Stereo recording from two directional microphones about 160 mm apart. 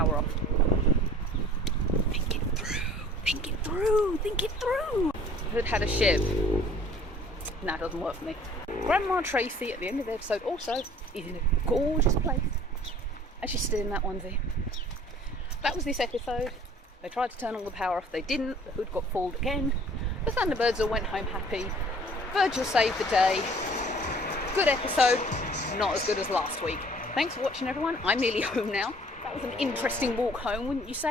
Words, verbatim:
power off. Think it through, think it through, think it through. Hood had a shiv. Nah, doesn't work for me. Grandma Tracy at the end of the episode also is in a gorgeous place. And she's still in that onesie. That was this episode. They tried to turn all the power off, they didn't. The hood got fooled again. The Thunderbirds all went home happy. Virgil saved the day. Good episode, not as good as last week. Thanks for watching, everyone. I'm nearly home now. That was an interesting walk home, wouldn't you say?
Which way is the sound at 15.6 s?
Centre (ahead or behind).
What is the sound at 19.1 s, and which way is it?
Speech, 15° right (ahead or behind).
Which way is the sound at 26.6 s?
55° left (ahead or behind).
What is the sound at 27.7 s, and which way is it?
Speech, 10° right (ahead or behind).